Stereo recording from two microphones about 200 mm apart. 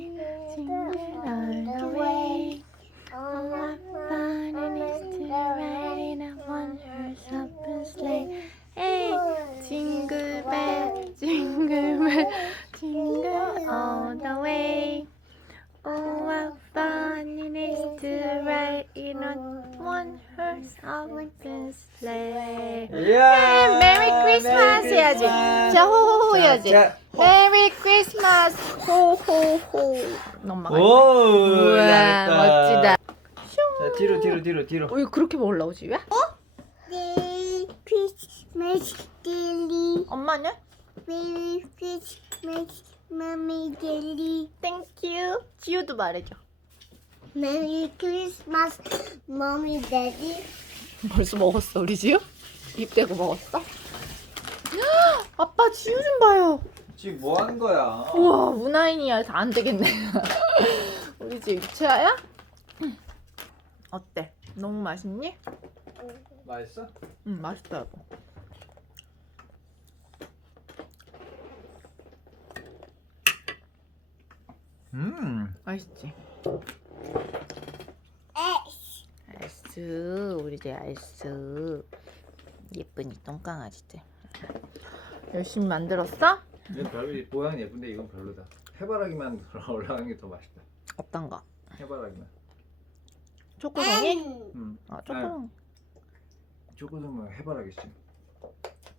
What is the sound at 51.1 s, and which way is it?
A woman's voice, 30° right (ahead or behind).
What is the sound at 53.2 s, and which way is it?
Speech, 15° right (ahead or behind).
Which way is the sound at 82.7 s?
5° left (ahead or behind).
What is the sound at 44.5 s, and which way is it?
Speech, 10° right (ahead or behind).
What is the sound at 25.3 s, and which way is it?
Speech, 30° right (ahead or behind).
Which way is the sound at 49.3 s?
10° right (ahead or behind).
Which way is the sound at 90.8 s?
5° left (ahead or behind).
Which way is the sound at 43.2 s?
Centre (ahead or behind).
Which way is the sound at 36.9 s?
5° right (ahead or behind).